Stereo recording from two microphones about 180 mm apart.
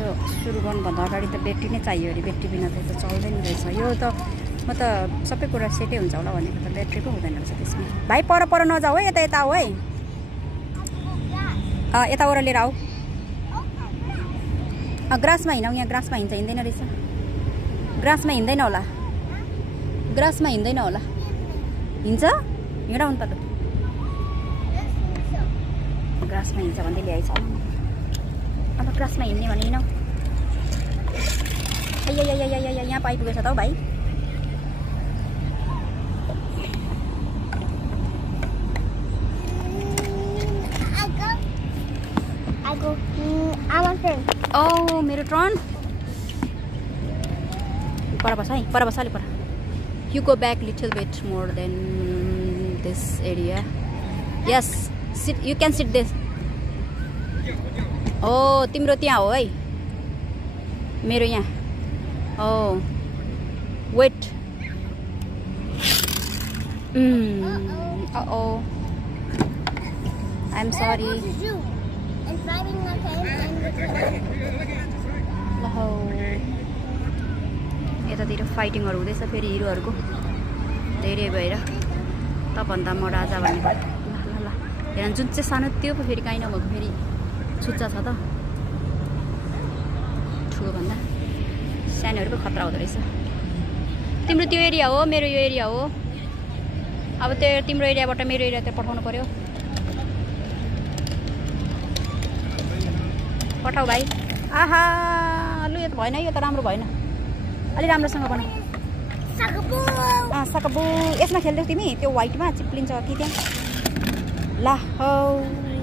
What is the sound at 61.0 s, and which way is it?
Speech, 5° left (ahead or behind).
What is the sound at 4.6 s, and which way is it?
A man's voice, 10° right (ahead or behind).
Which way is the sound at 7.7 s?
10° right (ahead or behind).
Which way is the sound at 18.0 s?
10° right (ahead or behind).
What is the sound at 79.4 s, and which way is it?
Speech, 20° right (ahead or behind).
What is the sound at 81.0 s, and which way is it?
Speech, 5° right (ahead or behind).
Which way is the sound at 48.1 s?
10° left (ahead or behind).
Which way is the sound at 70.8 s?
10° right (ahead or behind).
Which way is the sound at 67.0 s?
5° left (ahead or behind).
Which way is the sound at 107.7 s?
5° right (ahead or behind).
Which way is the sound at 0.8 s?
10° right (ahead or behind).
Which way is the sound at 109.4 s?
10° left (ahead or behind).